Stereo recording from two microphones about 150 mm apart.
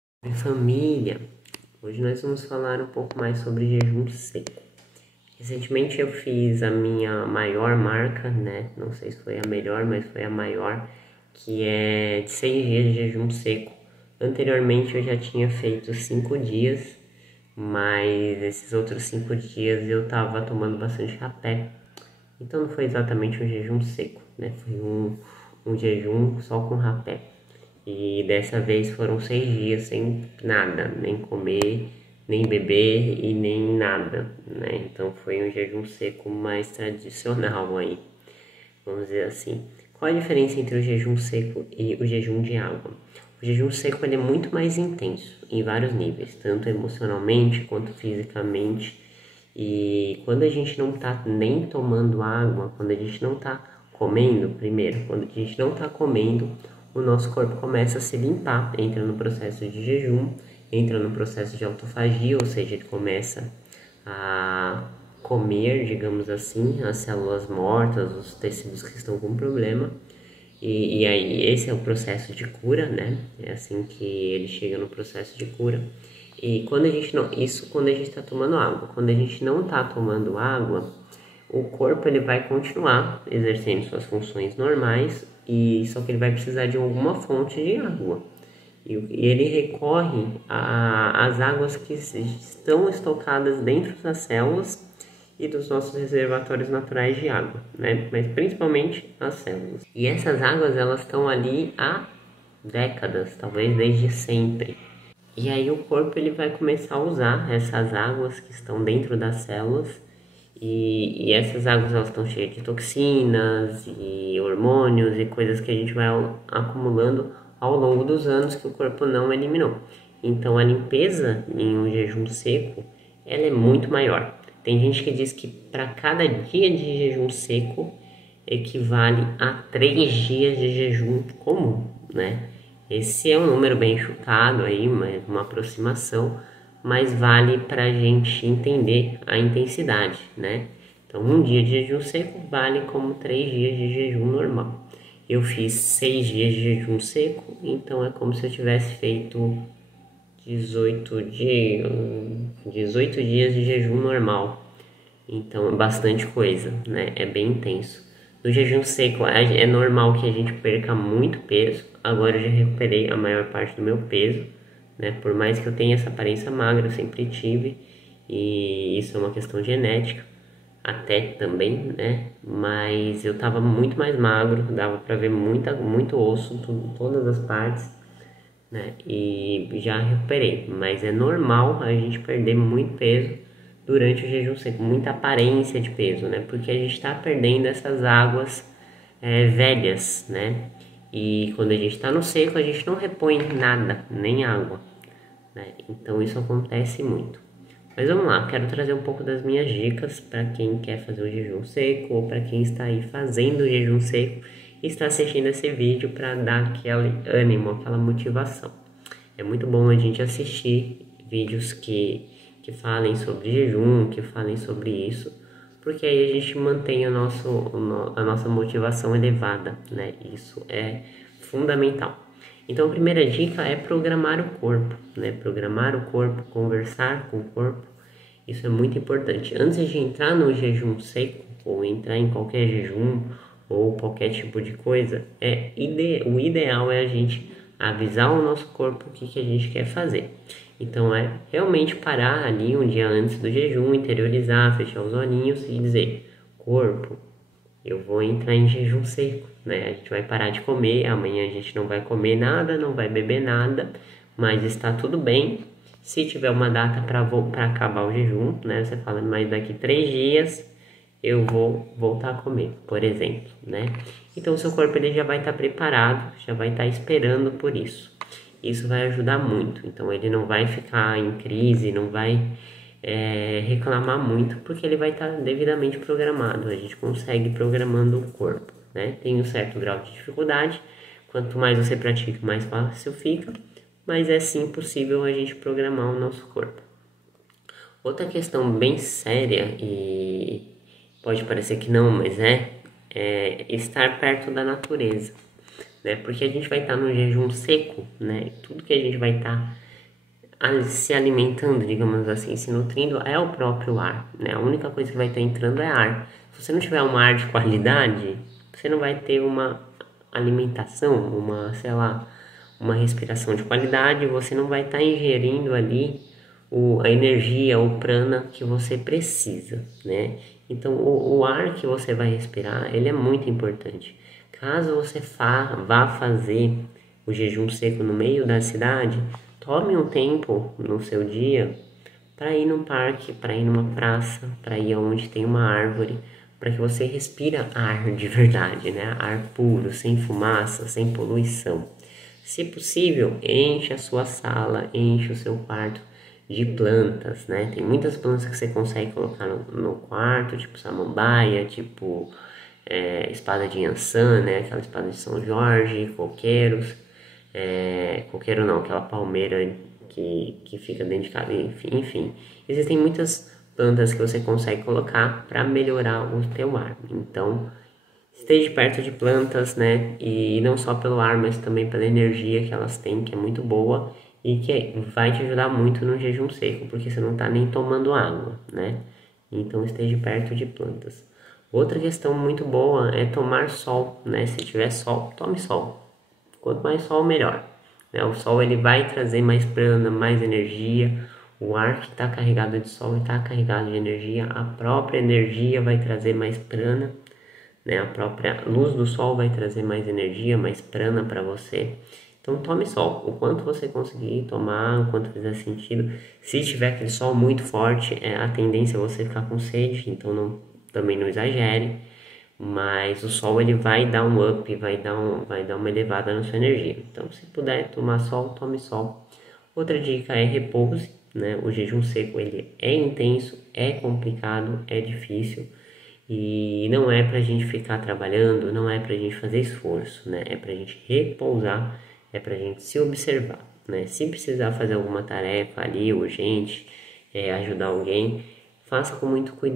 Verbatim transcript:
Família, hoje nós vamos falar um pouco mais sobre jejum seco. Recentemente eu fiz a minha maior marca, né? Não sei se foi a melhor, mas foi a maior, que é de seis dias de jejum seco. Anteriormente eu já tinha feito cinco dias, mas esses outros cinco dias eu tava tomando bastante café. Então não foi exatamente um jejum seco, né? Foi um, um jejum só com rapé. E dessa vez foram seis dias sem nada, nem comer, nem beber e nem nada, né? Então foi um jejum seco mais tradicional aí, vamos dizer assim. Qual a diferença entre o jejum seco e o jejum de água? O jejum seco ele é muito mais intenso em vários níveis, tanto emocionalmente quanto fisicamente. E quando a gente não tá nem tomando água, quando a gente não tá comendo, primeiro, quando a gente não tá comendo, o nosso corpo começa a se limpar, entra no processo de jejum, entra no processo de autofagia, ou seja, ele começa a comer, digamos assim, as células mortas, os tecidos que estão com problema, e, e aí esse é o processo de cura, né? É assim que ele chega no processo de cura. E quando a gente não, isso quando a gente está tomando água, quando a gente não está tomando água, o corpo ele vai continuar exercendo suas funções normais, e só que ele vai precisar de alguma fonte de água. E, e ele recorre às águas que estão estocadas dentro das células e dos nossos reservatórios naturais de água, né? Mas principalmente as células. E essas águas elas estão ali há décadas, talvez desde sempre. E aí o corpo ele vai começar a usar essas águas que estão dentro das células. E, e essas águas elas estão cheias de toxinas e hormônios e coisas que a gente vai acumulando ao longo dos anos que o corpo não eliminou. Então a limpeza em um jejum seco ela é muito maior. Tem gente que diz que para cada dia de jejum seco equivale a três dias de jejum comum, né? Esse é um número bem chutado aí, uma, uma aproximação, mas vale para a gente entender a intensidade, né? Então, um dia de jejum seco vale como três dias de jejum normal. Eu fiz seis dias de jejum seco, então é como se eu tivesse feito dezoito dias, dezoito dias de jejum normal. Então, é bastante coisa, né? É bem intenso. No jejum seco, é normal que a gente perca muito peso. Agora eu já recuperei a maior parte do meu peso, né? Por mais que eu tenha essa aparência magra, eu sempre tive, e isso é uma questão genética, até também, né? Mas eu tava muito mais magro, dava pra ver muita, muito osso, tudo, todas as partes, né? E já recuperei, mas é normal a gente perder muito peso durante o jejum seco, muita aparência de peso, né? Porque a gente tá perdendo essas águas é, velhas, né? E quando a gente tá no seco, a gente não repõe nada, nem água, né? Então isso acontece muito. Mas vamos lá, quero trazer um pouco das minhas dicas para quem quer fazer o jejum seco ou para quem está aí fazendo o jejum seco e está assistindo esse vídeo para dar aquele ânimo, aquela motivação. É muito bom a gente assistir vídeos que, que falem sobre jejum, que falem sobre isso, porque aí a gente mantém a, nosso, a nossa motivação elevada, né? Isso é fundamental. Então a primeira dica é programar o corpo, né? Programar o corpo, conversar com o corpo Isso é muito importante. Antes de entrar no jejum seco, ou entrar em qualquer jejum, ou qualquer tipo de coisa, é ide- o ideal é a gente avisar o nosso corpo o que, que a gente quer fazer. Então é realmente parar ali um dia antes do jejum, interiorizar, fechar os olhinhos e dizer: corpo, eu vou entrar em jejum seco, né? A gente vai parar de comer, amanhã a gente não vai comer nada, não vai beber nada, mas está tudo bem. Se tiver uma data para acabar o jejum, né? Você fala, mas daqui três dias eu vou voltar a comer, por exemplo, né? Então o seu corpo ele já vai estar preparado, já vai estar esperando por isso. Isso vai ajudar muito. Então ele não vai ficar em crise, não vai é, reclamar muito, porque ele vai estar devidamente programado. A gente consegue programando o corpo, né? Tem um certo grau de dificuldade. Quanto mais você pratica, mais fácil fica. Mas é sim possível a gente programar o nosso corpo. Outra questão bem séria, e pode parecer que não, mas é, é estar perto da natureza, né? Porque a gente vai estar no jejum seco, né? Tudo que a gente vai estar se alimentando, digamos assim, se nutrindo, é o próprio ar, né? A única coisa que vai estar entrando é ar. Se você não tiver um ar de qualidade, você não vai ter uma alimentação, uma, sei lá, uma respiração de qualidade, você não vai estar ingerindo ali o, a energia, o prana que você precisa, né? Então o, o ar que você vai respirar, ele é muito importante. Caso você fa, vá fazer o jejum seco no meio da cidade, tome um tempo no seu dia para ir num parque, para ir numa praça, para ir onde tem uma árvore, para que você respira ar de verdade, né? Ar puro, sem fumaça, sem poluição. Se possível, enche a sua sala, enche o seu quarto de plantas, né? Tem muitas plantas que você consegue colocar no, no quarto, tipo samambaia, tipo é, espada de Yansan, né? Aquela espada de São Jorge, coqueiros, é, coqueiro não, aquela palmeira que, que fica dentro de casa, enfim, enfim. Existem muitas plantas que você consegue colocar para melhorar o teu ar. Então, esteja perto de plantas, né? E não só pelo ar, mas também pela energia que elas têm, que é muito boa e que vai te ajudar muito no jejum seco, porque você não está nem tomando água, né? Então esteja perto de plantas. Outra questão muito boa é tomar sol, né? Se tiver sol, tome sol. Quanto mais sol, melhor, né? O sol ele vai trazer mais prana, mais energia. O ar que está carregado de sol está carregado de energia. A própria energia vai trazer mais prana, né? A própria luz do sol vai trazer mais energia, mais prana para você. Então tome sol, o quanto você conseguir tomar, o quanto fizer sentido. Se tiver aquele sol muito forte, é, a tendência é você ficar com sede, então não, também não exagere. Mas o sol ele vai dar um up, vai dar, um, vai dar uma elevada na sua energia. Então se puder tomar sol, tome sol. Outra dica é repouse, né? O jejum seco ele é intenso, é complicado, é difícil. E não é pra gente ficar trabalhando, não é pra gente fazer esforço, né? É pra gente repousar, é pra gente se observar, né? Se precisar fazer alguma tarefa ali urgente, é, ajudar alguém, faça com muito cuidado.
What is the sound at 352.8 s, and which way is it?
Speech, 5° left (ahead or behind).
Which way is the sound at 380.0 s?
Centre (ahead or behind).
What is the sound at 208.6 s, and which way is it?
Speech, centre (ahead or behind).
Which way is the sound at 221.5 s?
Centre (ahead or behind).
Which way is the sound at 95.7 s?
5° left (ahead or behind).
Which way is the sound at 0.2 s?
5° left (ahead or behind).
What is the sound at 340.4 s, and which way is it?
Speech, centre (ahead or behind).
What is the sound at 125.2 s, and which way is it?
Speech, 5° left (ahead or behind).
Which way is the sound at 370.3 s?
Centre (ahead or behind).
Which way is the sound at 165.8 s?
Centre (ahead or behind).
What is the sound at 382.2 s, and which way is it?
Speech, centre (ahead or behind).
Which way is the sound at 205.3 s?
5° left (ahead or behind).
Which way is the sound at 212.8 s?
5° left (ahead or behind).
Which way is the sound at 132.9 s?
Centre (ahead or behind).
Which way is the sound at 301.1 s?
5° left (ahead or behind).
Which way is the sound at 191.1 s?
5° left (ahead or behind).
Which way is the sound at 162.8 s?
5° left (ahead or behind).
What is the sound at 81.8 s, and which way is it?
Speech, 5° left (ahead or behind).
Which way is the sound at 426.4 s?
5° left (ahead or behind).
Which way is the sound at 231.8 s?
5° left (ahead or behind).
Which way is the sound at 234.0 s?
5° left (ahead or behind).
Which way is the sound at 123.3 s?
5° left (ahead or behind).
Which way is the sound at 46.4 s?
5° left (ahead or behind).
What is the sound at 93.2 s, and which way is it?
Speech, 5° left (ahead or behind).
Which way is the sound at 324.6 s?
5° left (ahead or behind).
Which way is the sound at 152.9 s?
Centre (ahead or behind).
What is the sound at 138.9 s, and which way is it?
Speech, 5° left (ahead or behind).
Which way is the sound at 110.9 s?
5° left (ahead or behind).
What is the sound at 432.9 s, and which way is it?
Speech, 5° left (ahead or behind).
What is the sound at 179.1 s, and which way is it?
Speech, 5° left (ahead or behind).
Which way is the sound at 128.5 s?
5° left (ahead or behind).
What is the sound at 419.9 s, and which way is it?
Speech, 5° left (ahead or behind).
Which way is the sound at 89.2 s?
5° left (ahead or behind).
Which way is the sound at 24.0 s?
Centre (ahead or behind).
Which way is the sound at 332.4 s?
Centre (ahead or behind).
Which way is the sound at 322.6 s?
Centre (ahead or behind).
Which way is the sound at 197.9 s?
5° left (ahead or behind).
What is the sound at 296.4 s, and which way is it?
Speech, 5° left (ahead or behind).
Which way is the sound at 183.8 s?
Centre (ahead or behind).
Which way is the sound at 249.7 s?
5° left (ahead or behind).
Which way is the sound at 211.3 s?
5° left (ahead or behind).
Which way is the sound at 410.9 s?
Centre (ahead or behind).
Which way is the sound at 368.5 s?
Centre (ahead or behind).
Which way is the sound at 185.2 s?
5° left (ahead or behind).